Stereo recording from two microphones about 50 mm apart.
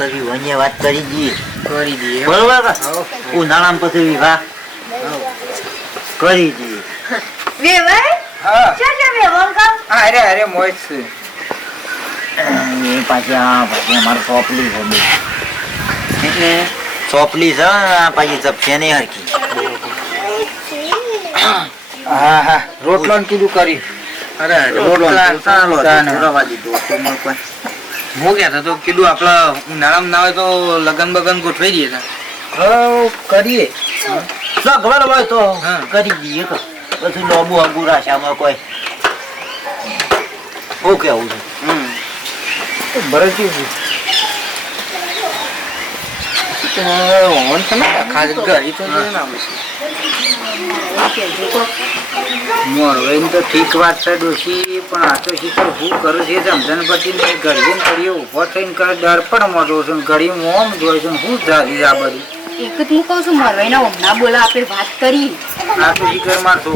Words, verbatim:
વન્ય વાત કરી દઈએ કરી દઈએ બરોબર ઉનાળામાં પછી વિવાહ કરી દઈએ બે ભાઈ હા શું છે બે વંકા અરે અરે મોજ છે એ પાછી આ પાછી અમારું ચોપલી છે બે એટલે ચોપલી છે પાછી જપશે નહીં હરકી હા હા રોટલો ને કીધું કરી અરે રોટલો ચાલો રવા દીધો તો મને કોઈ હું કહેતા તો કીધું આપણા ઉનાળામાં ના હોય તો લગન બગન ગોઠવાઈ દઈએ હા કરીએ સગવડ હોય તો કરી દઈએ પછી લોબુ અંગુ રાશામાં કોઈ શું કેવું છે બરાબર ઓન છે ને ખાલી ગરી તો મોરવાઈ તો ઠીક વાત છે ડોશી પણ આ તો શીખર હું કરું છે સમજણ પછી ને ઘડીએ ને ઘડીએ ઉભો થઈને કરે ડર પણ મોટો છે ઘડી મોમ જોઈ છે હું જાગી આ બધું એક જ હું કહું છું મોરવાઈના ઓમના બોલા આપણે વાત કરી આ તો શીખર મારતો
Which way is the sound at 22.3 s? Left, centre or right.
Centre.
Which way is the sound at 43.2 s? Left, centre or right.
Centre.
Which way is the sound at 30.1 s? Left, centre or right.
Centre.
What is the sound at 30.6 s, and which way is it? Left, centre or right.
Speech, centre.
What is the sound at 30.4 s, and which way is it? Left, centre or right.
Speech, centre.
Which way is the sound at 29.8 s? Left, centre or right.
Right.